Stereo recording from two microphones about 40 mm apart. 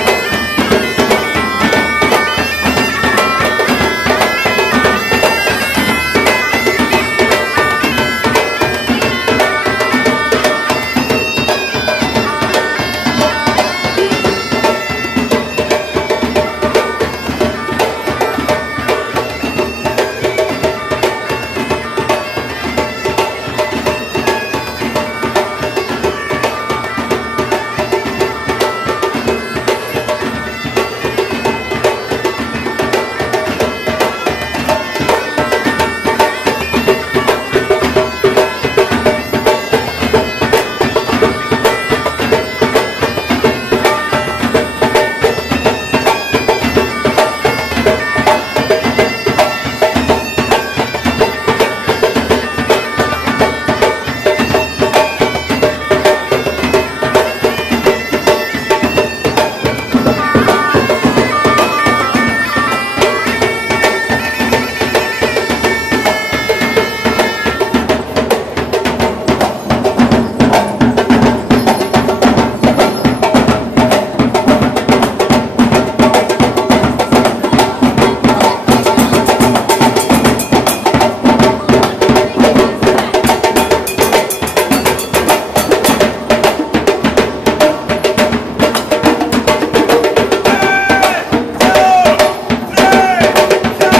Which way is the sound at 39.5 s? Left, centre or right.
Left.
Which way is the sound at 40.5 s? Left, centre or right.
Left.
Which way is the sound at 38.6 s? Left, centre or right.
Centre.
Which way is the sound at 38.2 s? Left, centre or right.
Left.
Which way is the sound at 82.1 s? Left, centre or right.
Left.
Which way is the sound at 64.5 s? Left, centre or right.
Centre.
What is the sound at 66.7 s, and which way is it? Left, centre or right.
Music, centre.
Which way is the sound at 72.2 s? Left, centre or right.
Left.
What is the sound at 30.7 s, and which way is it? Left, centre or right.
Music, centre.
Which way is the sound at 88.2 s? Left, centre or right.
Left.